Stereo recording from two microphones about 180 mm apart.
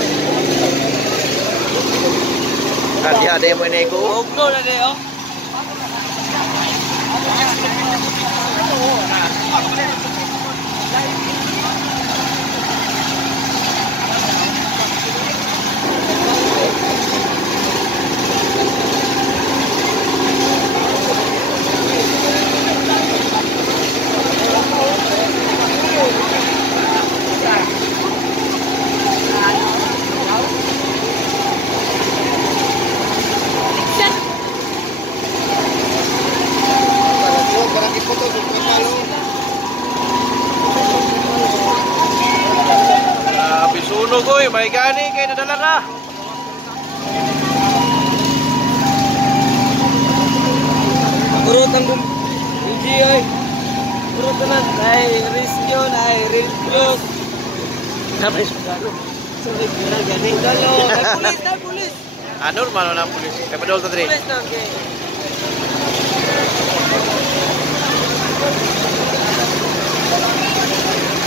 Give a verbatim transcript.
Hati-hati ini ku. Unggul ada yo. Sunog ko eh, may gani kayo nadala na. Kurot ang Uji oy. Kurot na ay riskyo na ay riskyo. Napay sugalo. Sorry, kira gani dalo. Ay pulis, ay pulis. Ah, normal na pulis. Kay padol ta diri. Pulis na okay.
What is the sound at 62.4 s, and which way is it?
Speech, 5° right (ahead or behind).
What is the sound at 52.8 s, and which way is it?
Vehicle, 45° left (ahead or behind).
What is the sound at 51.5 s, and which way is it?
Music, 60° left (ahead or behind).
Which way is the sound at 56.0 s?
35° left (ahead or behind).